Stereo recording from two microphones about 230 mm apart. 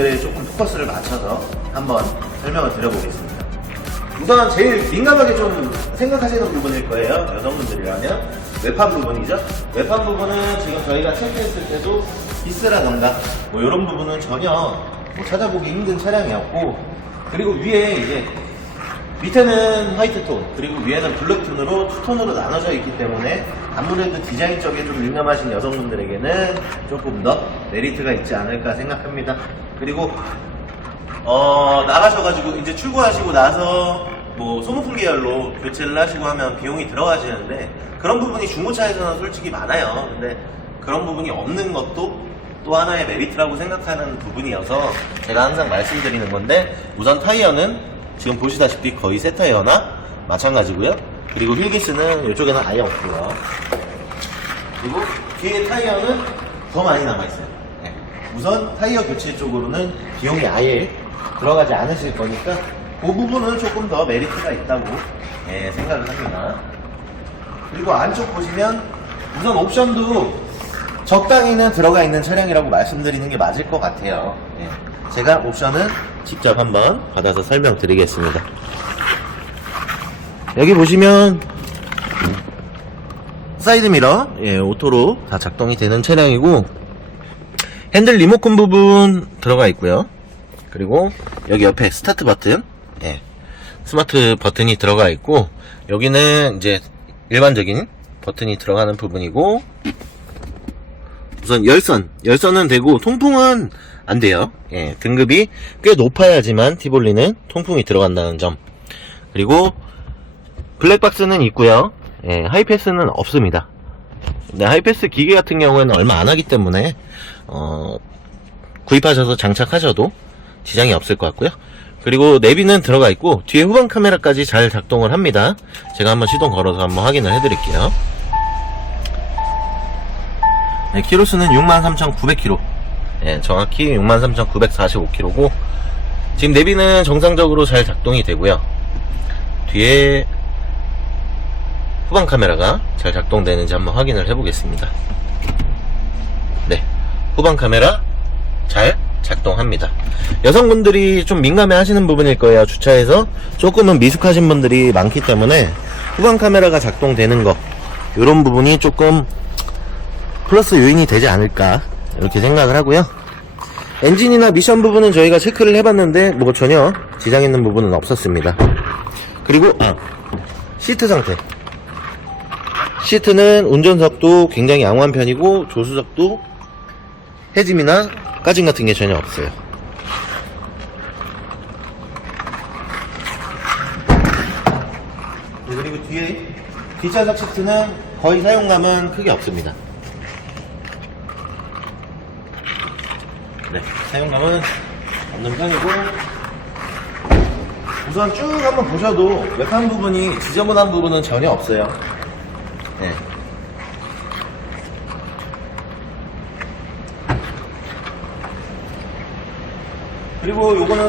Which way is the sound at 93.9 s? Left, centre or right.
Centre.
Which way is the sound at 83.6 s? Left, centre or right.
Centre.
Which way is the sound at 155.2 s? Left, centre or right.
Centre.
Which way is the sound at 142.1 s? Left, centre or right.
Centre.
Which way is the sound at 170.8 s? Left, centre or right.
Centre.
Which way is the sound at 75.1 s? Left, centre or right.
Centre.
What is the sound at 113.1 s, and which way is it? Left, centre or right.
Speech, left.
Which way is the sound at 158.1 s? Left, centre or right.
Centre.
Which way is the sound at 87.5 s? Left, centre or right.
Centre.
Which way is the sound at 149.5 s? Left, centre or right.
Centre.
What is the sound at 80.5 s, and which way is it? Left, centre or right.
Speech, centre.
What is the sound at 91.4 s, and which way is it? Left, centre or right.
Speech, centre.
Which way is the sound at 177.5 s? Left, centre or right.
Centre.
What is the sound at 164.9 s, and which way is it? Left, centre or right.
A man's voice, centre.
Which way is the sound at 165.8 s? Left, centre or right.
Centre.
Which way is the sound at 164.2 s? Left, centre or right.
Centre.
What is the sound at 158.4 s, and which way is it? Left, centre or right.
Speech, centre.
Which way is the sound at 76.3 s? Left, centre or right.
Right.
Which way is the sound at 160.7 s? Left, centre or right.
Centre.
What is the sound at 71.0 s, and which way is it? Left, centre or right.
A man's voice, right.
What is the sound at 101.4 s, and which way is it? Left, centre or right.
Speech, centre.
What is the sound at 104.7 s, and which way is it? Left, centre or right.
Speech, centre.